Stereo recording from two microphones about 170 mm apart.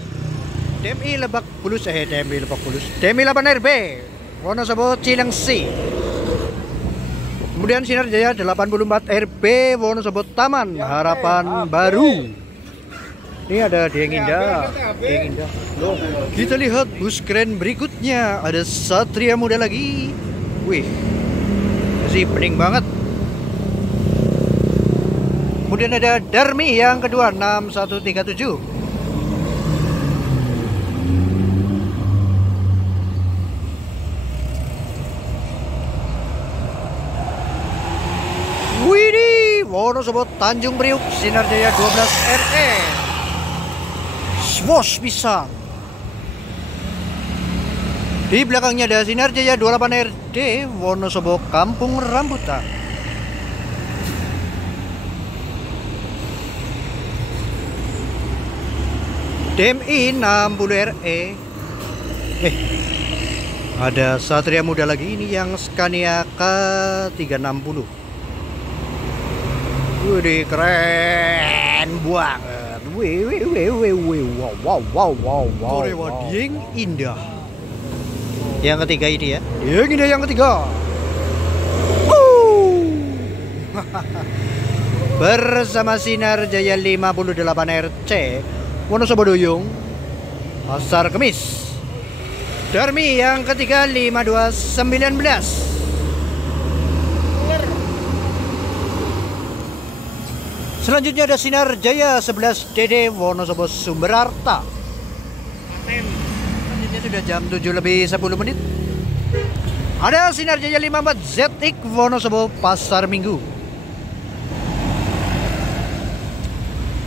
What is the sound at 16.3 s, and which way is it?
Speech, centre (ahead or behind).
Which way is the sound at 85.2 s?
Centre (ahead or behind).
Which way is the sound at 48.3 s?
5° left (ahead or behind).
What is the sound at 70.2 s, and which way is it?
A man's voice, 5° left (ahead or behind).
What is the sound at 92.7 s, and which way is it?
A man's voice, centre (ahead or behind).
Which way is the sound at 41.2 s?
10° left (ahead or behind).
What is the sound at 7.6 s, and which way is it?
Speech, centre (ahead or behind).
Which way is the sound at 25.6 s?
5° left (ahead or behind).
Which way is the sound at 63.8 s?
Centre (ahead or behind).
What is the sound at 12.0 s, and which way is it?
A man's voice, 30° right (ahead or behind).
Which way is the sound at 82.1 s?
15° left (ahead or behind).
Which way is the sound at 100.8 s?
20° left (ahead or behind).